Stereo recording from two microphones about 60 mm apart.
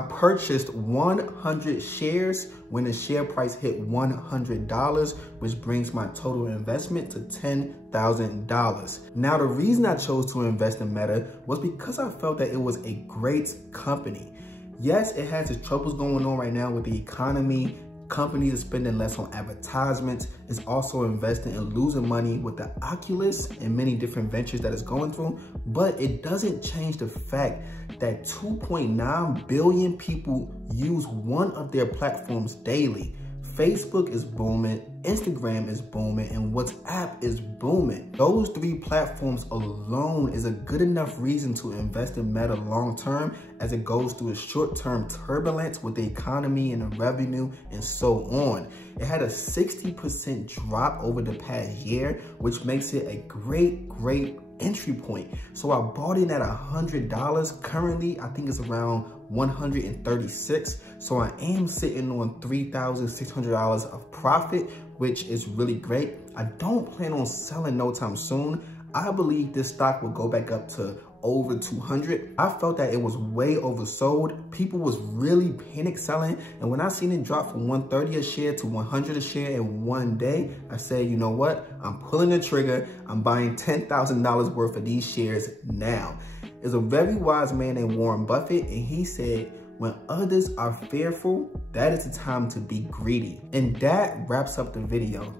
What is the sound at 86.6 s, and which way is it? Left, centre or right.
Speech, left.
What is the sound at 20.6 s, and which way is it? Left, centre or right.
Speech, left.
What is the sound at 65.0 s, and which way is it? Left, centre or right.
Speech, left.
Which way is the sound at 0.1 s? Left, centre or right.
Left.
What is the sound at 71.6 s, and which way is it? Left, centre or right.
Speech, left.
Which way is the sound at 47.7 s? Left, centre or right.
Left.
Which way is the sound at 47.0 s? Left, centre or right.
Left.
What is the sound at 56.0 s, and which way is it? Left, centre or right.
Speech, left.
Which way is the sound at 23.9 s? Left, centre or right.
Left.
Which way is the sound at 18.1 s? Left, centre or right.
Left.